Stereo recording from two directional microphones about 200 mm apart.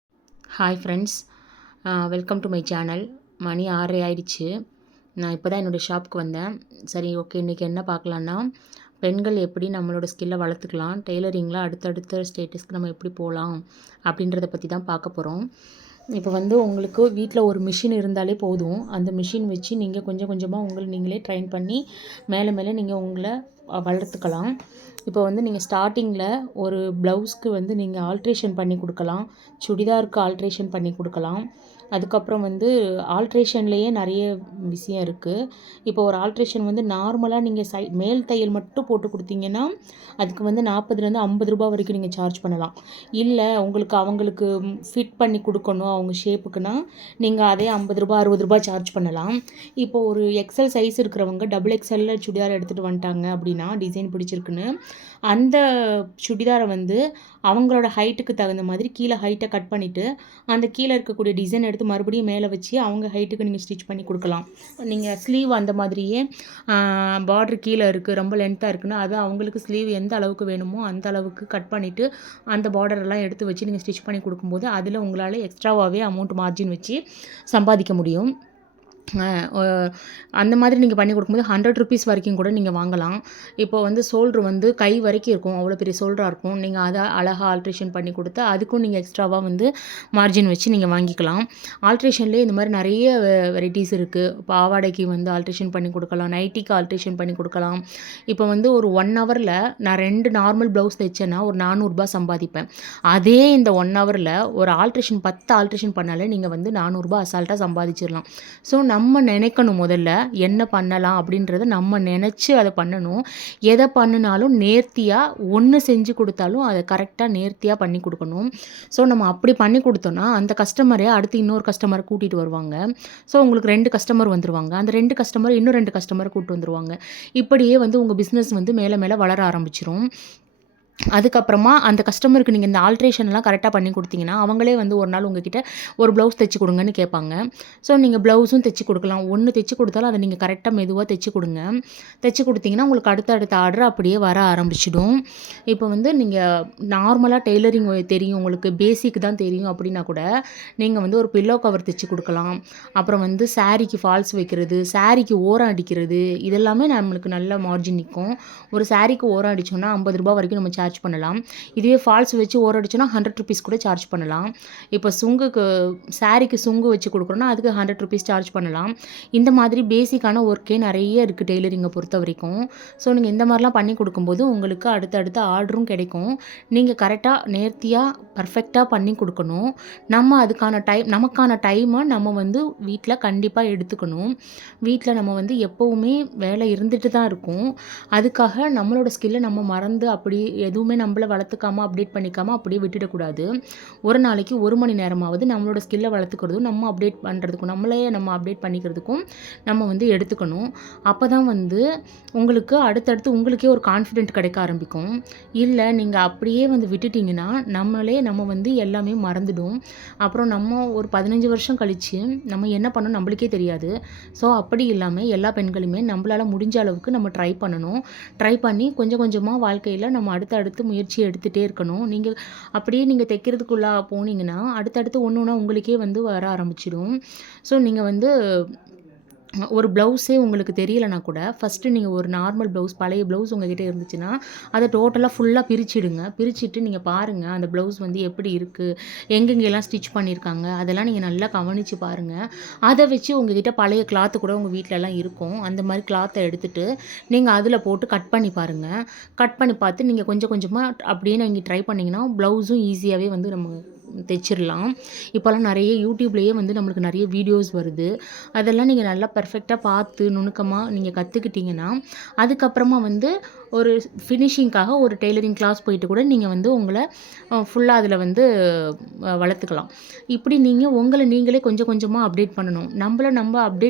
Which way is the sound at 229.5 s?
50° right (ahead or behind).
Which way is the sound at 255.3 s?
45° right (ahead or behind).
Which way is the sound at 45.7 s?
35° right (ahead or behind).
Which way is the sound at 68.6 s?
40° right (ahead or behind).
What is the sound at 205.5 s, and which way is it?
A woman's voice, 50° right (ahead or behind).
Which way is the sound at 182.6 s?
50° right (ahead or behind).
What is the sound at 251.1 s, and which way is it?
A woman's voice, 45° right (ahead or behind).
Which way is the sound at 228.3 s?
50° right (ahead or behind).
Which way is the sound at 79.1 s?
45° right (ahead or behind).